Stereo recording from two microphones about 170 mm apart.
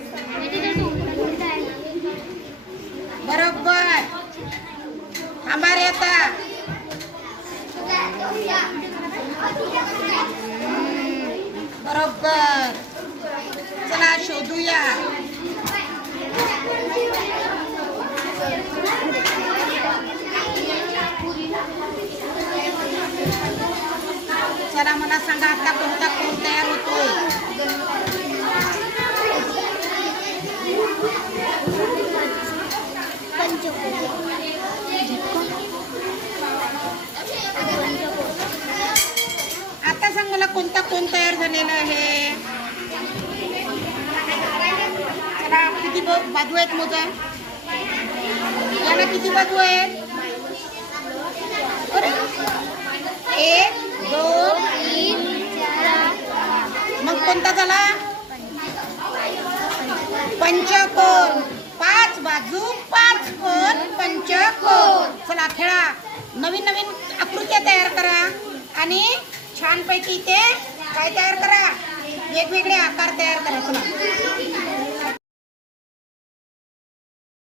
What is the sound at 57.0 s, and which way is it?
A child's voice, centre (ahead or behind).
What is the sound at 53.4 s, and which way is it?
Speech, 5° right (ahead or behind).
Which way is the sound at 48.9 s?
5° left (ahead or behind).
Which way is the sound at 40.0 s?
5° right (ahead or behind).